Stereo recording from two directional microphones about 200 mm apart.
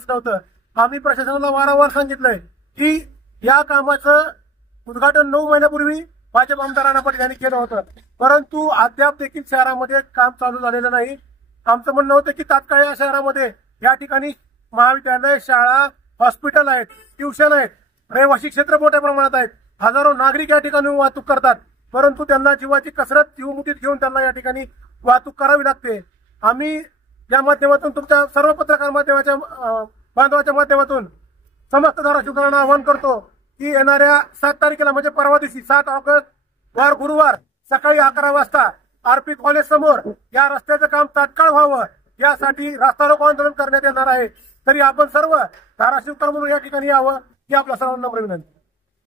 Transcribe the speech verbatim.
नव्हतं. आम्ही प्रशासनाला वारंवार सांगितलंय की या कामाचं उद्घाटन नऊ महिन्यापूर्वी भाजप आमदार राणा पाटील यांनी केलं होतं, परंतु अद्याप देखील शहरामध्ये काम चालू झालेलं नाही. आमचं म्हणणं होतं की तात्काळ या शहरामध्ये या ठिकाणी महाविद्यालय, शाळा, हॉस्पिटल आहेत, ट्युशन आहेत, रहिवासी क्षेत्र मोठ्या प्रमाणात आहेत, हजारो नागरिक या ठिकाणी वाहतूक करतात, परंतु त्यांना जीवाची कसरत जीव मुठीत घेऊन त्यांना या ठिकाणी वाहतूक करावी लागते. आम्ही या माध्यमातून तुमच्या सर्व पत्रकार माध्यमाच्या बांधवाच्या माध्यमातून समस्त धाराशिवकरांना आवाहन करतो की येणाऱ्या सात तारखेला म्हणजे परवा दिवशी सात ऑगस्ट वार गुरुवार सकाळी अकरा वाजता आरपी कॉलेज समोर या रस्त्याचं काम तात्काळ व्हावं यासाठी रास्ता रोको आंदोलन करण्यात येणार आहे. तरी आपण सर्व धाराशिवकर म्हणून या ठिकाणी यावं ही आपल्या सर्वांना नम्र विनंती.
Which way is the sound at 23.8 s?
15° left (ahead or behind).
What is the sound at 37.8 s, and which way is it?
Speech, 15° left (ahead or behind).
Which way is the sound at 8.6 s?
15° left (ahead or behind).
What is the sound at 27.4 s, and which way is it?
Speech, 15° left (ahead or behind).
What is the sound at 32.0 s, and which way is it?
Speech, 15° left (ahead or behind).